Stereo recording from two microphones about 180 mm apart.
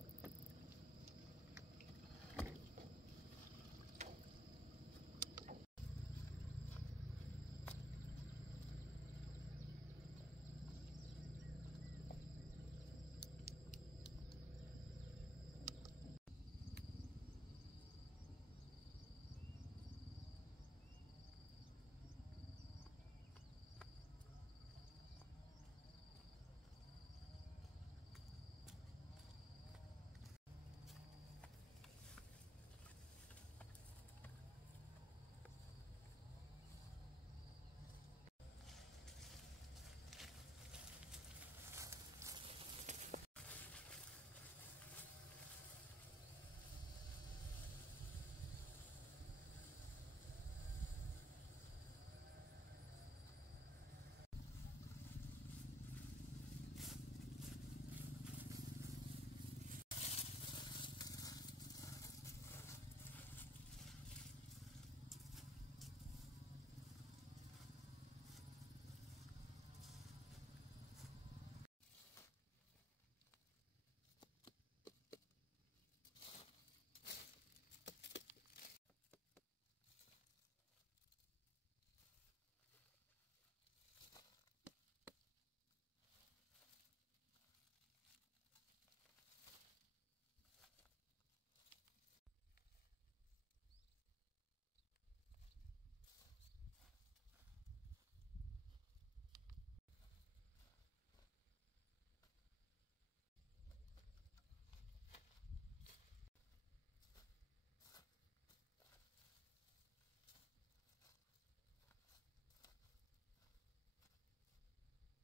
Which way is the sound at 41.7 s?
15° right (ahead or behind).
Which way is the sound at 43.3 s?
5° left (ahead or behind).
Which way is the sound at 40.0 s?
Centre (ahead or behind).